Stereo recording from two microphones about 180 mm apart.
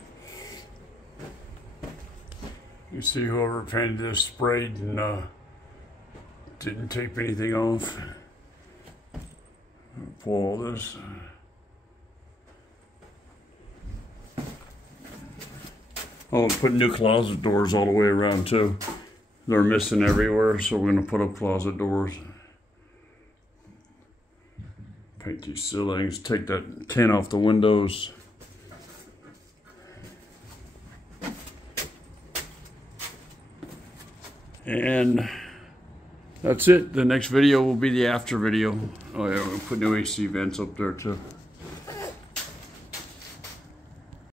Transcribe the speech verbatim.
You see whoever painted this sprayed and uh, didn't tape anything off. Pull all this. Oh, and put new closet doors all the way around too. They're missing everywhere, so we're gonna put up closet doors. Paint these ceilings, take that tin off the windows. And that's it. The next video will be the after video. Oh yeah, we'll put new A C vents up there too.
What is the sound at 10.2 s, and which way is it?
Speech, 25° left (ahead or behind).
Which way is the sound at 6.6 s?
15° left (ahead or behind).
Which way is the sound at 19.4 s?
15° left (ahead or behind).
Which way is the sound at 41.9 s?
20° left (ahead or behind).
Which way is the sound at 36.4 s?
10° right (ahead or behind).